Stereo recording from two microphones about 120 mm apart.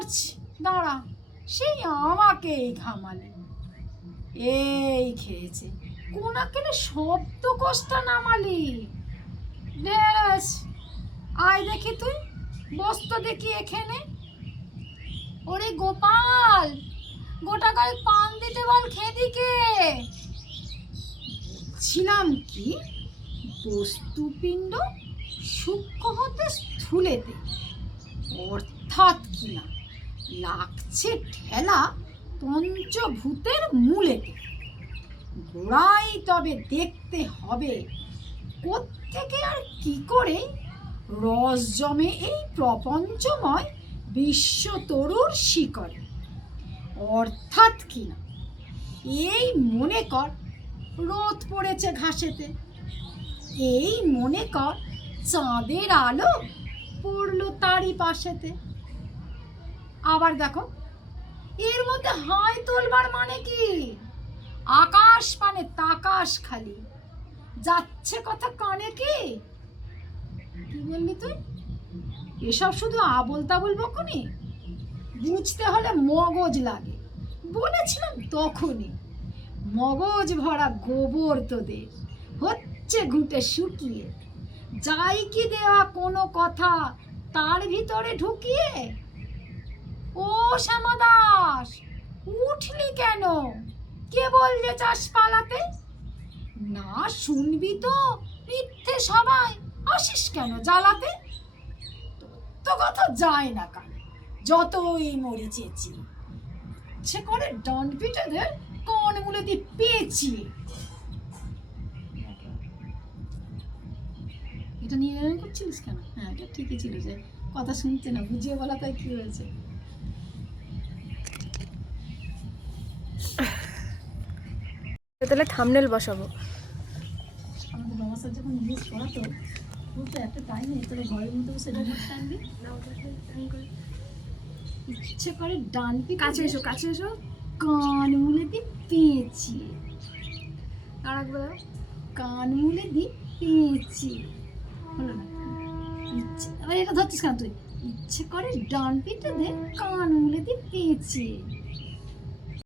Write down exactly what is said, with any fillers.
দাঁড়া, সেই আমাকেই ঘামালে। এই খেয়েছে, কোনা কেনে শব্দ কষ্টা নামালি। বেশ, আয় দেখি তুই, বসতো দেখি এখানে। ওরে গোপাল, গোটা গায়ে পান দিতে বল খেদিকে। ছিলাম কি বস্তুপিণ্ড সূক্ষ্ম হতে স্থূলেতে, অর্থাৎ কিনা লাগছে ঠেলা পঞ্চভূতের মূলেতে। গোড়াই তবে দেখতে হবে কোত্থেকে আর কি করে রস জমে এই প্রপঞ্চময় বিশ্বতরুর শিকড়ে। অর্থাৎ কিনা এই মনে কর রোদ পড়েছে ঘাসেতে, এই মনে কর চাঁদের আলো পড়লো তারই পাশেতে। আবার দেখো, এর মধ্যে হাই তোলবার মানে কি? আকাশ পানে তাকাশ খালি, যাচ্ছে কথা কানে কি? কি বললি তুই? এসব শুধু আবোল তাবোল বকুনি, বুঝতে হলে মগজ লাগে। বলেছিলাম তখনই, মগজ ভরা গোবর তোদের, হচ্ছে ঘুঁটে শুকিয়ে। যাই কি দেওয়া কোনো কথা তার ভিতরে ঢুকিয়ে। ও শ্যামাদাস, উঠলি কেন? কে বললে চাষ পালাতে? না শুনবি তো মিথ্যে সবাই, আসিস কেন জ্বালাতে? তো কথা যায় না কানে, যতই মরি চেঁচি। ইচ্ছে করে ডান পিঠেদের কোন মূলে দিয়ে পেঁচিয়ে। এটা নিয়ে এরকম করছিলিস কেন? হ্যাঁ, এটা ঠিকই ছিল যে কথা শুনতে না, বুঝিয়ে বলা, তাই কি হয়েছে? তাহলে থাম্বনেল বসাবো। আমাদের বাবা স্যার যখন ইংলিশ পড়াতো, বলতো একটা টাইমে তোরা ঘরের মধ্যে বসে এটা টানবি। ইচ্ছে করে ডান পিঠে, কাছে এসো কাছে এসো, কান মুলে দিয়ে পেঁচিয়ে। আর একবার কান মুলে দিয়ে পেঁচিয়ে হলো না? ইচ্ছে, আবার এটা ধরছিস কেন তুই? ইচ্ছে করে ডান পিঠে দে কান মুলে দিয়ে পেঁচিয়ে।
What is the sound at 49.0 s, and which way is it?
A woman's voice, 10° left (ahead or behind).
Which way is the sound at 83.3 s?
90° left.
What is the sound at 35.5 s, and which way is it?
A woman's voice, 15° left (ahead or behind).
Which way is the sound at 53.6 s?
25° left (ahead or behind).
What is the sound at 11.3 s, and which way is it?
Speech, 20° left (ahead or behind).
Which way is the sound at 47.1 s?
15° left (ahead or behind).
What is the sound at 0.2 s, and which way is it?
A woman's voice, 30° left (ahead or behind).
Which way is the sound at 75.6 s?
25° left (ahead or behind).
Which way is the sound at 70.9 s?
25° left (ahead or behind).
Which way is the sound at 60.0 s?
25° left (ahead or behind).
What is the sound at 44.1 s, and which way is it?
A woman's voice, 20° left (ahead or behind).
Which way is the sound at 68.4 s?
20° left (ahead or behind).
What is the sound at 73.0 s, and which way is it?
A woman's voice, 10° left (ahead or behind).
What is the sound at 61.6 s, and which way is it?
A woman's voice, 30° left (ahead or behind).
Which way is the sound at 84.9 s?
20° left (ahead or behind).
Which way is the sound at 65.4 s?
25° left (ahead or behind).